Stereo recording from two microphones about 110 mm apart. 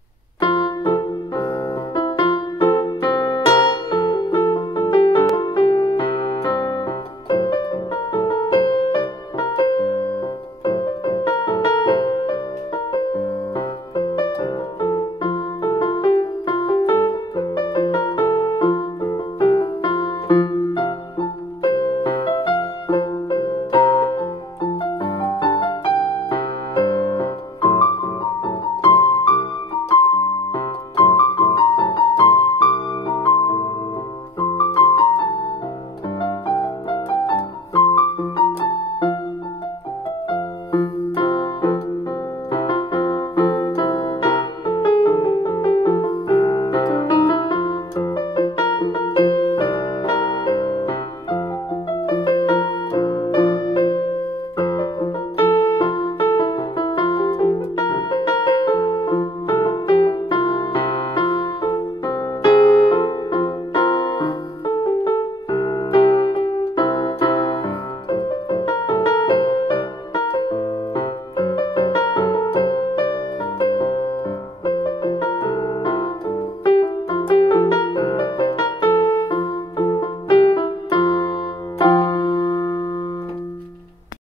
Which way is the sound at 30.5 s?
45° left (ahead or behind).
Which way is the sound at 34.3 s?
35° left (ahead or behind).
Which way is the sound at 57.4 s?
45° left (ahead or behind).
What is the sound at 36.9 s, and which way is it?
Piano, 55° left (ahead or behind).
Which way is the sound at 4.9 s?
45° left (ahead or behind).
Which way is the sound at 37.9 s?
40° left (ahead or behind).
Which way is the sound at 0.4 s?
50° left (ahead or behind).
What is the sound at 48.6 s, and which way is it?
Music, 45° left (ahead or behind).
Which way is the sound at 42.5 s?
45° left (ahead or behind).